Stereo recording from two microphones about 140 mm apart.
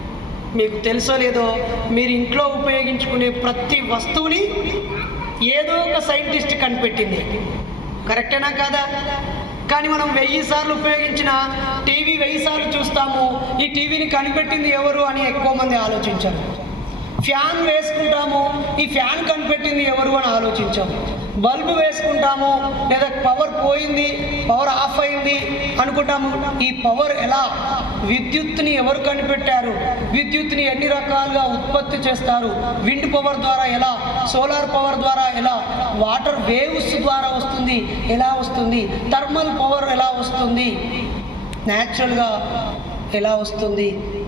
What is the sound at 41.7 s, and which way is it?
A man's voice, 35° right (ahead or behind).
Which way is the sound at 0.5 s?
30° right (ahead or behind).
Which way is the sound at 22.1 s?
35° right (ahead or behind).